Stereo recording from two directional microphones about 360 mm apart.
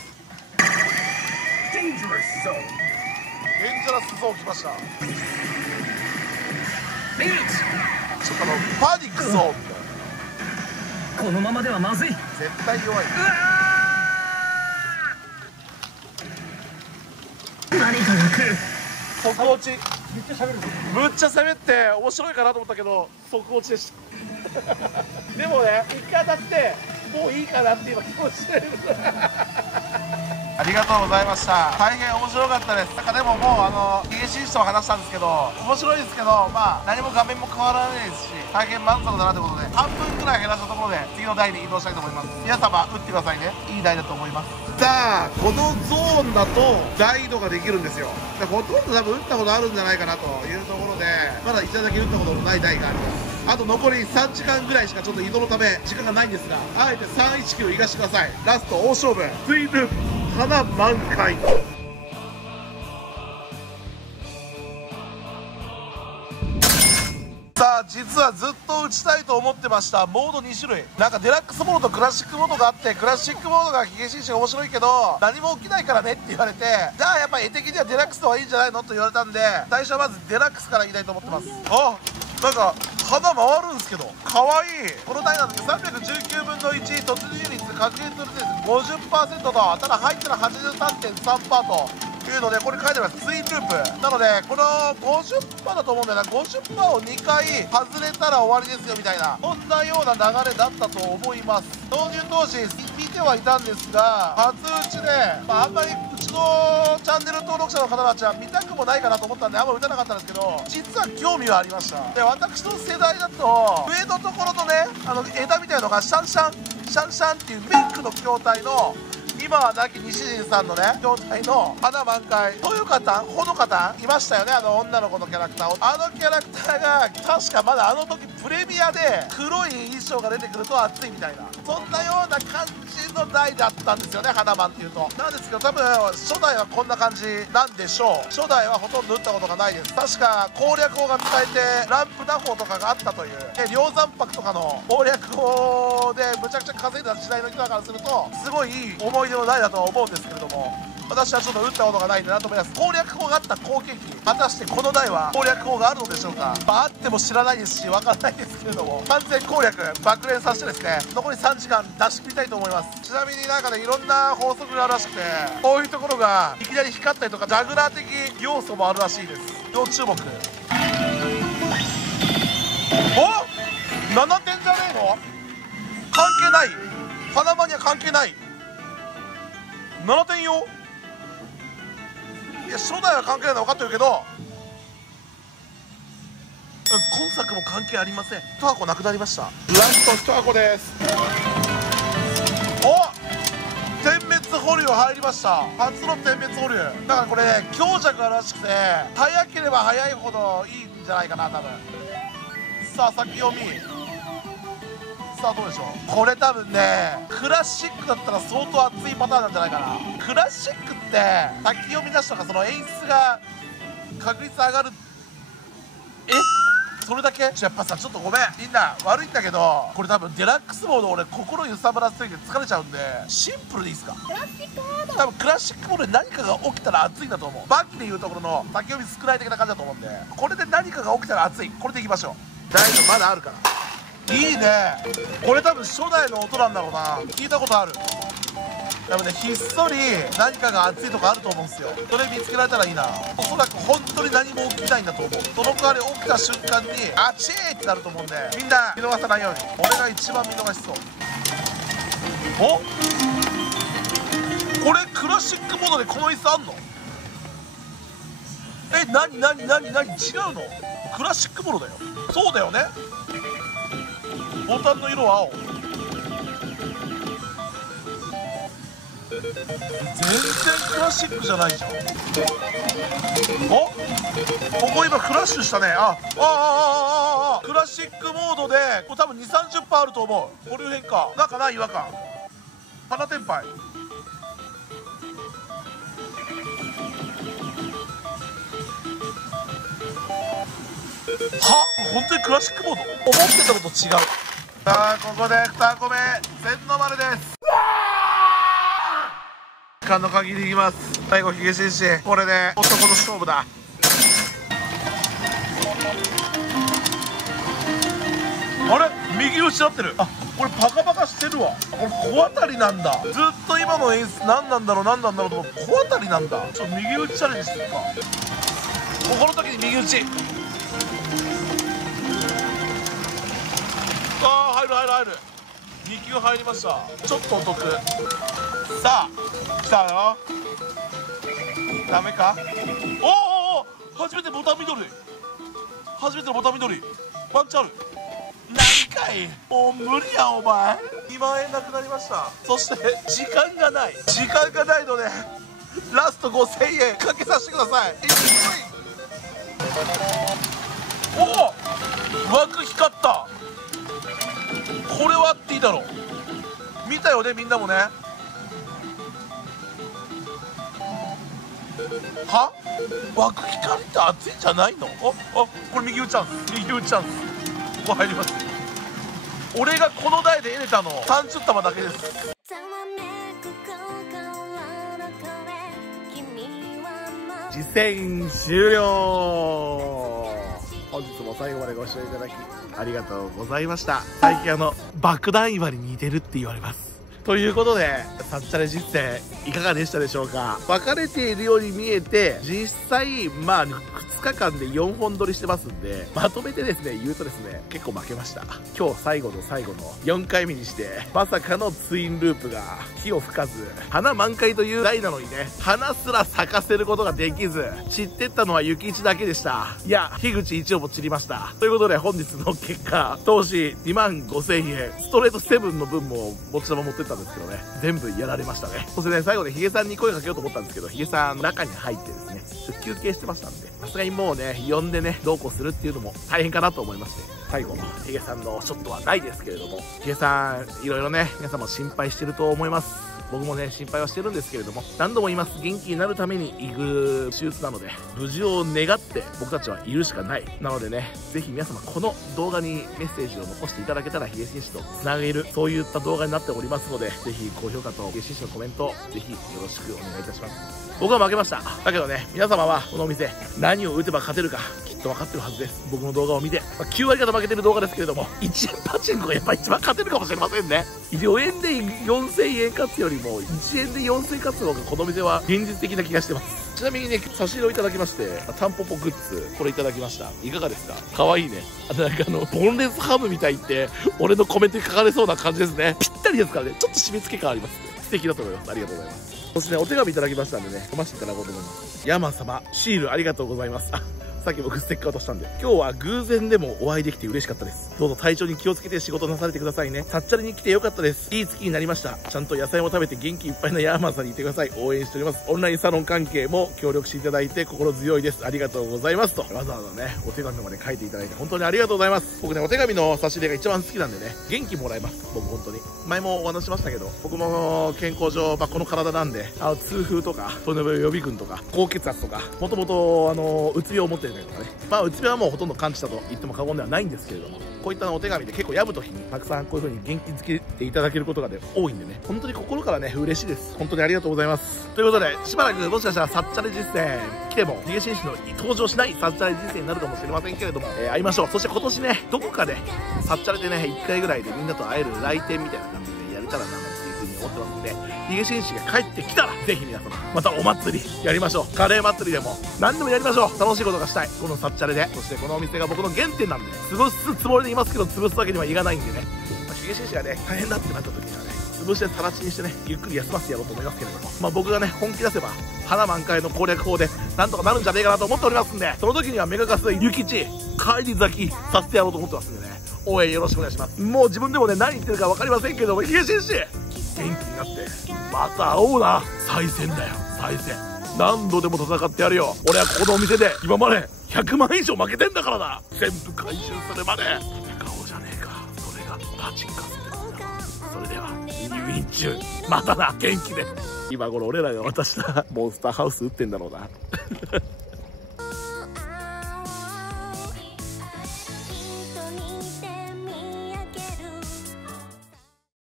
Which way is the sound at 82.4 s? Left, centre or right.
Centre.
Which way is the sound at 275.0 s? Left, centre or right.
Centre.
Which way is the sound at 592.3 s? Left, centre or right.
Centre.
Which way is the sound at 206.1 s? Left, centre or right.
Centre.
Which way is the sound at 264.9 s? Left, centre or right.
Centre.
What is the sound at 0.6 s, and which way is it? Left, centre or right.
Emergency vehicle, centre.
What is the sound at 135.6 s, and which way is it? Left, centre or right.
Speech, centre.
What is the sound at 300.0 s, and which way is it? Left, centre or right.
Speech, centre.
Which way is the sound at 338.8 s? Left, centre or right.
Centre.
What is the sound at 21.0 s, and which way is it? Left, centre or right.
Speech, right.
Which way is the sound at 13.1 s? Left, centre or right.
Centre.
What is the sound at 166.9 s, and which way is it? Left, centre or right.
Speech, centre.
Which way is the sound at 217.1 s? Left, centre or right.
Centre.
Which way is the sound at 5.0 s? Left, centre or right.
Centre.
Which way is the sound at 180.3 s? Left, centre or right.
Centre.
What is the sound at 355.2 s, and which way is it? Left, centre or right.
Speech, centre.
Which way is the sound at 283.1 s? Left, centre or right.
Centre.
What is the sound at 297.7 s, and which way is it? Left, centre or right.
Groan, centre.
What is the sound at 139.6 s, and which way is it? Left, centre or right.
Speech, centre.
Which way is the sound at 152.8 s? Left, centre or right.
Centre.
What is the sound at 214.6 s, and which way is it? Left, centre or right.
Speech, centre.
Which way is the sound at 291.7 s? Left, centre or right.
Centre.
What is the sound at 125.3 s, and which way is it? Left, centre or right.
Speech, centre.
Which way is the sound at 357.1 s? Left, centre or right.
Centre.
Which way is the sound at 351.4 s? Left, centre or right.
Centre.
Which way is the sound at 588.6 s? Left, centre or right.
Centre.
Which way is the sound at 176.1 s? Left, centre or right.
Centre.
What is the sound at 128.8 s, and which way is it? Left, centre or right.
Speech, centre.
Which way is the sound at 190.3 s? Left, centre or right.
Right.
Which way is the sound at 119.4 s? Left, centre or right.
Centre.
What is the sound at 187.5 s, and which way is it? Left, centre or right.
Speech, centre.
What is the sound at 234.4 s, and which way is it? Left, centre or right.
Speech, centre.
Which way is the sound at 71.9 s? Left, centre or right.
Centre.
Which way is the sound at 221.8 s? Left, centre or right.
Centre.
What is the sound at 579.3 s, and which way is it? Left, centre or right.
Music, centre.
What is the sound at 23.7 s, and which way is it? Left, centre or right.
Speech, right.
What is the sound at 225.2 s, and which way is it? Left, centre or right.
Speech, centre.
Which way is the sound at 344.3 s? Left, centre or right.
Centre.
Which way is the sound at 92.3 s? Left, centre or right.
Centre.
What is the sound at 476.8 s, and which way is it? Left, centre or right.
Speech, centre.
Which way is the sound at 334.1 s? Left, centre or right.
Centre.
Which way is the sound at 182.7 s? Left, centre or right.
Centre.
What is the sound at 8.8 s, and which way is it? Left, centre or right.
Speech, centre.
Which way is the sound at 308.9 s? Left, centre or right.
Centre.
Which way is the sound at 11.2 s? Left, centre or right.
Right.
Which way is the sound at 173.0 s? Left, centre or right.
Centre.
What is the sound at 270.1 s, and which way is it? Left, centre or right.
A man's voice, centre.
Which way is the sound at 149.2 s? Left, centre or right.
Centre.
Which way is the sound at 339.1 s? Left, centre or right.
Centre.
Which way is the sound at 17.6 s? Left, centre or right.
Centre.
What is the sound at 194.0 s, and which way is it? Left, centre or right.
A man's voice, centre.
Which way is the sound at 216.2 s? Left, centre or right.
Centre.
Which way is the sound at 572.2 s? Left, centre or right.
Centre.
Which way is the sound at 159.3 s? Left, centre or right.
Centre.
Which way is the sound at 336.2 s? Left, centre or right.
Centre.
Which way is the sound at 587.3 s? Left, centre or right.
Centre.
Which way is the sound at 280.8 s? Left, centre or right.
Centre.